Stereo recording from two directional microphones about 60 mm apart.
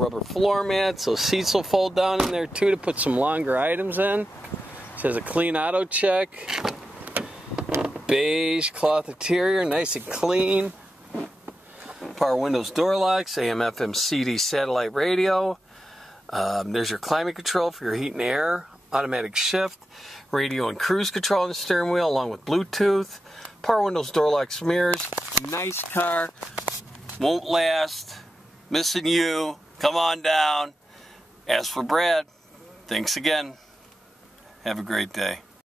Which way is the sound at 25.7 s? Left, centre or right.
Left.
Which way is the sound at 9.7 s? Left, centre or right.
Centre.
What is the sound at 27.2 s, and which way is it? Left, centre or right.
Speech, centre.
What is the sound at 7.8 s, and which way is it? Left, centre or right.
Speech, centre.